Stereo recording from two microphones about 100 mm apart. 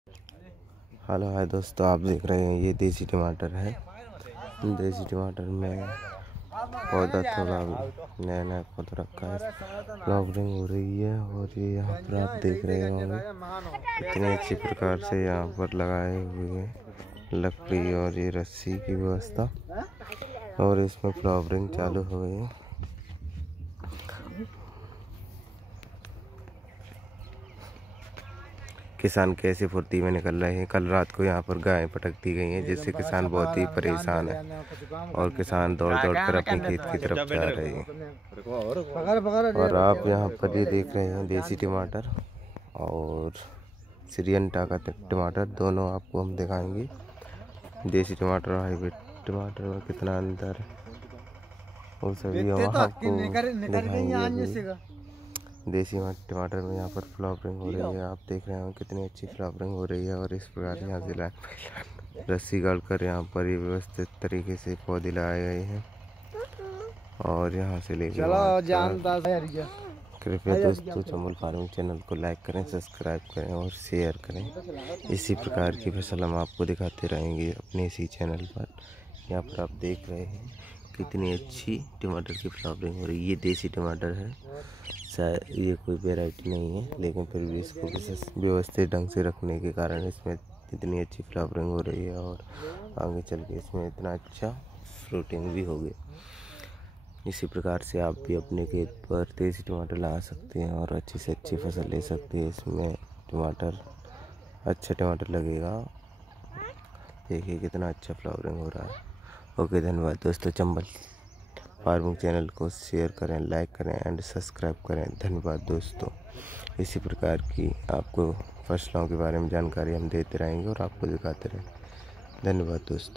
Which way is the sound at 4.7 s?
30° right (ahead or behind).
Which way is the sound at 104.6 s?
30° right (ahead or behind).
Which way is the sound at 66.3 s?
10° right (ahead or behind).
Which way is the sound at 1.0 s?
35° right (ahead or behind).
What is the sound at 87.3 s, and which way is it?
Speech, 60° right (ahead or behind).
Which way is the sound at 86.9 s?
40° right (ahead or behind).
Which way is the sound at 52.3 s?
10° right (ahead or behind).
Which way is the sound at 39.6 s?
45° right (ahead or behind).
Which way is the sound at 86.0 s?
60° right (ahead or behind).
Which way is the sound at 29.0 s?
20° right (ahead or behind).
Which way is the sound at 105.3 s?
30° right (ahead or behind).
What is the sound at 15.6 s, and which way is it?
Speech, 20° left (ahead or behind).